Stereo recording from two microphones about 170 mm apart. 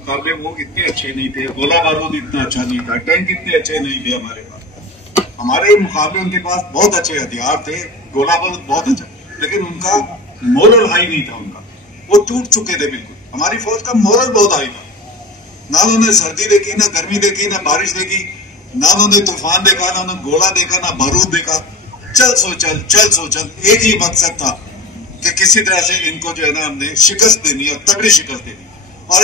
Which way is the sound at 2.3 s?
50° left (ahead or behind).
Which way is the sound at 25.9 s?
45° left (ahead or behind).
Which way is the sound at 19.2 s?
20° left (ahead or behind).